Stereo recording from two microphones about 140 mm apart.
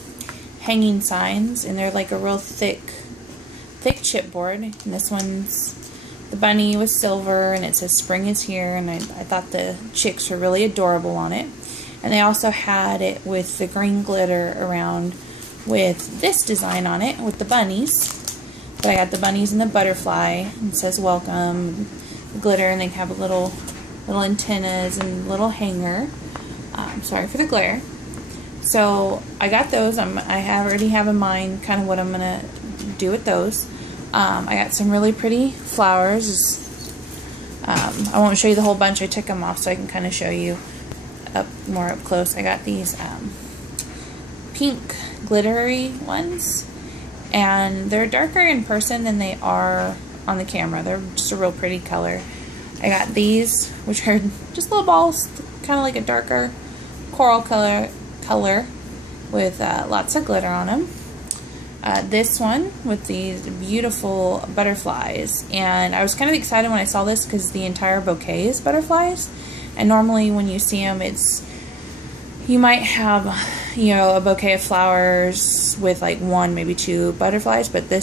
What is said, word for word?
hanging signs, and they're like a real thick, thick chipboard. And this one's the bunny with silver, and it says spring is here, and I, I thought the chicks were really adorable on it. And they also had it with the green glitter around with this design on it with the bunnies. But I got the bunnies and the butterfly, and it says welcome, the glitter, and they have a little little antennas and little hanger. Um, sorry for the glare. So I got those. I'm, I have already have in mind kind of what I'm going to do with those. Um, I got some really pretty flowers. Um, I won't show you the whole bunch. I took them off so I can kind of show you up more up close. I got these um, pink glittery ones, and they're darker in person than they are on the camera. They're just a real pretty color. I got these, which are just little balls, kind of like a darker coral color color with uh, lots of glitter on them. Uh, this one with these beautiful butterflies, and I was kind of excited when I saw this because the entire bouquet is butterflies, and normally when you see them, it's you might have, you know, a bouquet of flowers with like one, maybe two butterflies, but this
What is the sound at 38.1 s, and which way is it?
A woman's voice, 55° right (ahead or behind).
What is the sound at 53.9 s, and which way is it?
A woman's voice, 50° right (ahead or behind).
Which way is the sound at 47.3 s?
40° right (ahead or behind).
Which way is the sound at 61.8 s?
60° right (ahead or behind).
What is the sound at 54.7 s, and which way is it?
A woman's voice, 40° right (ahead or behind).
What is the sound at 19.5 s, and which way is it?
A woman's voice, 45° right (ahead or behind).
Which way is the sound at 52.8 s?
70° right (ahead or behind).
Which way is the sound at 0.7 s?
50° right (ahead or behind).